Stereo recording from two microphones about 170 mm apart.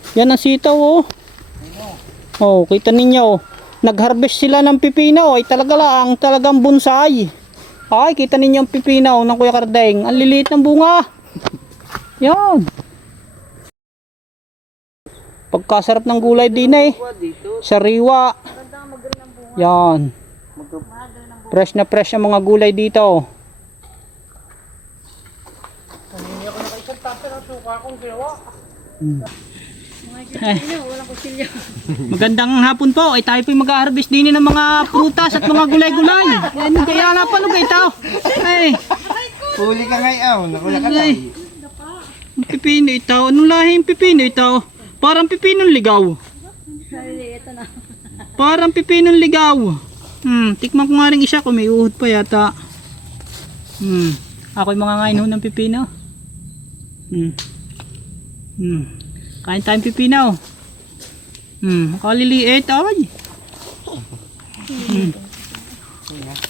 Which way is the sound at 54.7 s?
10° left (ahead or behind).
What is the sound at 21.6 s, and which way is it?
Speech, 15° left (ahead or behind).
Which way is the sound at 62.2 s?
60° right (ahead or behind).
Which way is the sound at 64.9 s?
35° right (ahead or behind).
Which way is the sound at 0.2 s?
25° left (ahead or behind).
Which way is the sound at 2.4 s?
30° left (ahead or behind).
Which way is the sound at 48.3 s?
Centre (ahead or behind).